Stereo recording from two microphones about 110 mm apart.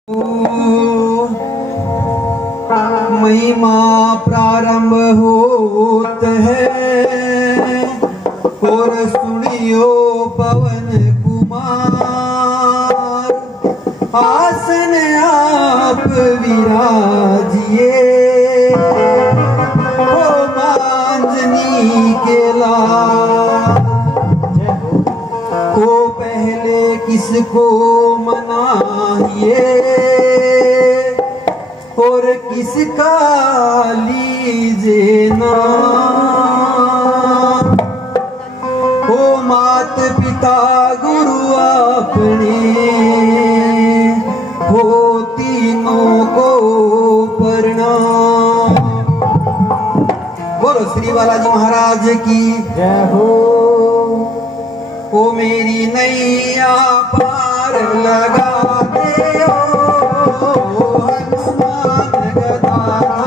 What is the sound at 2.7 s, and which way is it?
Music, 25° left (ahead or behind).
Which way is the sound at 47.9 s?
40° left (ahead or behind).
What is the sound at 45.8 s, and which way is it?
Music, 40° left (ahead or behind).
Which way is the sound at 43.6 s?
Centre (ahead or behind).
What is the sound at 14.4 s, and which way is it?
Music, centre (ahead or behind).